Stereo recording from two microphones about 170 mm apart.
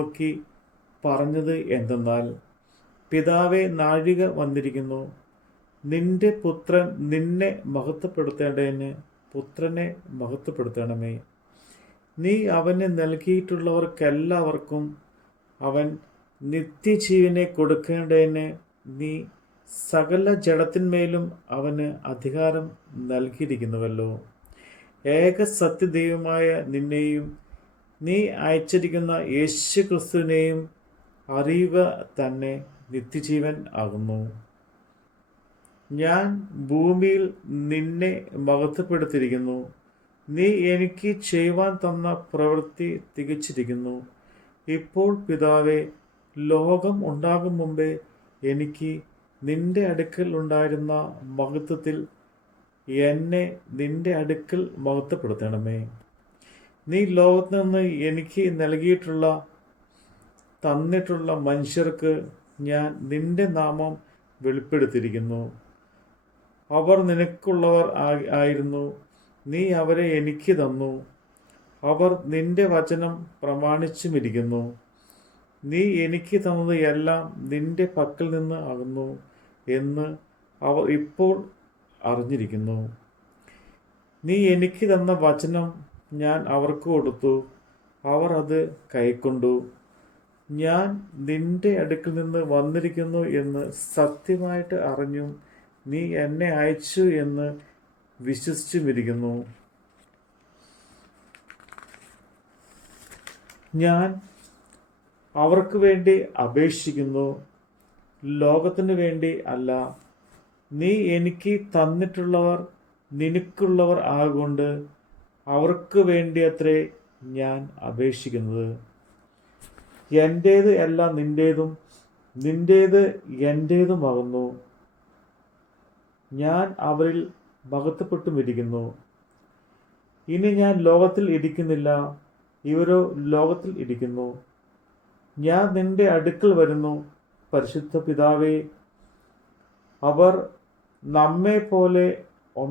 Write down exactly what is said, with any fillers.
നോക്കി പറഞ്ഞത് എന്തെന്നാൽ, പിതാവേ, നാഴിക വന്നിരിക്കുന്നു, നിന്റെ പുത്രൻ നിന്നെ മഹത്വപ്പെടുത്തേണ്ടതിന് പുത്രനെ മഹത്വപ്പെടുത്തണമേ. നീ അവന് നൽകിയിട്ടുള്ളവർക്കെല്ലാവർക്കും അവൻ നിത്യജീവനെ കൊടുക്കേണ്ടതിന് നീ സകല ജഡത്തിന്മേലും അവന് അധികാരം നൽകിയിരിക്കുന്നുവല്ലോ. ഏക സത്യദൈവമായ നിന്നെയും നീ അയച്ചിരിക്കുന്ന യേശു ക്രിസ്തുവിനെയും അറിയുക തന്നെ നിത്യജീവൻ ആകുന്നു. ഞാൻ ഭൂമിയിൽ നിന്നെ മഹത്വപ്പെടുത്തിയിരിക്കുന്നു. നീ എനിക്ക് ചെയ്യുവാൻ തന്ന പ്രവൃത്തി തികച്ചിരിക്കുന്നു. ഇപ്പോൾ പിതാവേ, ലോകം ഉണ്ടാകും മുമ്പേ എനിക്ക് നിന്റെ അടുക്കൽ ഉണ്ടായിരുന്ന മഹത്വത്തിൽ എന്നെ നിന്റെ അടുക്കൽ മഹത്വപ്പെടുത്തണമേ. നീ ലോകത്ത് നിന്ന് എനിക്ക് നൽകിയിട്ടുള്ള തന്നിട്ടുള്ള മനുഷ്യർക്ക് ഞാൻ നിന്റെ നാമം വെളിപ്പെടുത്തിയിരിക്കുന്നു. അവർ നിനക്കുള്ളവർ ആയിരുന്നു, നീ അവരെ എനിക്ക് തന്നു. അവർ നിന്റെ വചനം പ്രമാണിച്ചുമിരിക്കുന്നു. നീ എനിക്ക് തന്നത് എല്ലാം നിന്റെ പക്കൽ നിന്ന് ആകുന്നു എന്ന് അവർ ഇപ്പോൾ അറിഞ്ഞിരിക്കുന്നു. നീ എനിക്ക് തന്ന വചനം ഞാൻ അവർക്ക് കൊടുത്തു, അവർ അത് കൈക്കൊണ്ടു. ഞാൻ നിന്റെ അടുക്കൽ നിന്ന് വന്നിരിക്കുന്നു എന്ന് സത്യമായിട്ട് അറിഞ്ഞും നീ എന്നെ അയച്ചു എന്ന് വിശ്വസിച്ചുമിരിക്കുന്നു. ഞാൻ അവർക്ക് വേണ്ടി അപേക്ഷിക്കുന്നു, ലോകത്തിന് വേണ്ടി അല്ല. നീ എനിക്ക് തന്നിട്ടുള്ളവർ നിനക്കുള്ളവർ ആകൊണ്ട് അവർക്ക് വേണ്ടിയത്രേ ഞാൻ അപേക്ഷിക്കുന്നത്. എൻ്റേത് എല്ലാം നിൻ്റേതും നിൻ്റേത് എൻ്റേതുമാകുന്നു. ഞാൻ അവരിൽ മഹത്വപ്പെട്ടുമിരിക്കുന്നു. ഇനി ഞാൻ ലോകത്തിൽ ഇരിക്കുന്നില്ല, ഇവരോ ലോകത്തിൽ ഇരിക്കുന്നു. ഞാൻ നിന്റെ അടുക്കൽ വരുന്നു. പരിശുദ്ധ പിതാവേ, അവർ നമ്മെ പോലെ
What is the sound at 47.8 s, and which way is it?
Speech, 55° left (ahead or behind).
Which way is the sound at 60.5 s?
60° left (ahead or behind).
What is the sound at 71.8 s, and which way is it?
Speech, 60° left (ahead or behind).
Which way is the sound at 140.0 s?
45° left (ahead or behind).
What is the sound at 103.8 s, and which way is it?
Speech, 50° left (ahead or behind).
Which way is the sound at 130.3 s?
45° left (ahead or behind).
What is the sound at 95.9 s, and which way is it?
Speech, 55° left (ahead or behind).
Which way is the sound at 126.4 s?
45° left (ahead or behind).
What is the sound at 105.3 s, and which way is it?
Speech, 50° left (ahead or behind).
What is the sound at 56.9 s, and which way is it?
Speech, 55° left (ahead or behind).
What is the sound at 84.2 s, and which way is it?
Speech, 60° left (ahead or behind).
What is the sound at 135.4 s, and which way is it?
Speech, 45° left (ahead or behind).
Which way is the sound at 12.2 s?
55° left (ahead or behind).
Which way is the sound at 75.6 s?
55° left (ahead or behind).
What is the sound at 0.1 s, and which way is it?
Speech, 55° left (ahead or behind).